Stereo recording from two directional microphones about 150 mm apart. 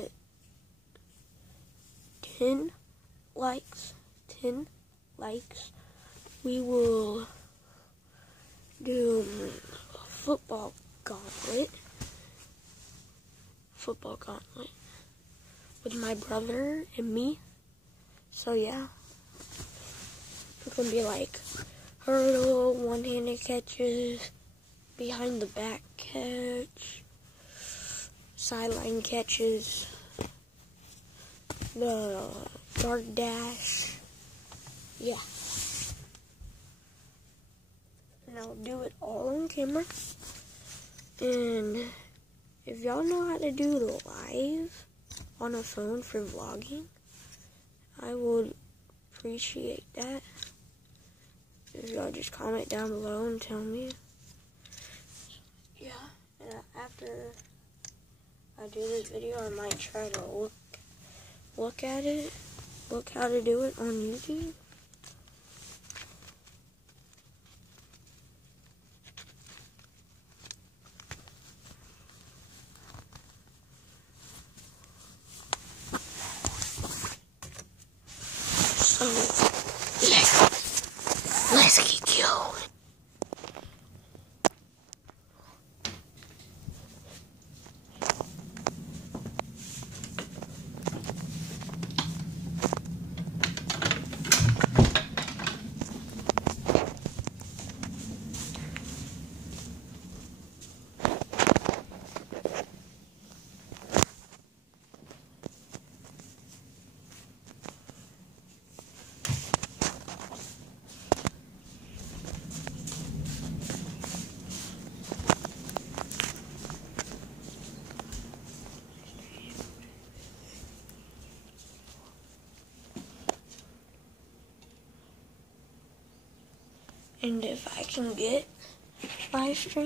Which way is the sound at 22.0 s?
15° left (ahead or behind).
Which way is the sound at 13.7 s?
10° left (ahead or behind).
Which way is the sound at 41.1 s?
15° left (ahead or behind).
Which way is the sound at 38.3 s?
10° left (ahead or behind).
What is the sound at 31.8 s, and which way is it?
Speech, 15° left (ahead or behind).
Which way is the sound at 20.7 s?
10° left (ahead or behind).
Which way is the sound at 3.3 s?
15° left (ahead or behind).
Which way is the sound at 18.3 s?
15° left (ahead or behind).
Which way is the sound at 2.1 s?
15° left (ahead or behind).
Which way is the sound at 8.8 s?
15° left (ahead or behind).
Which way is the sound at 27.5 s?
10° left (ahead or behind).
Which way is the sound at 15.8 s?
5° left (ahead or behind).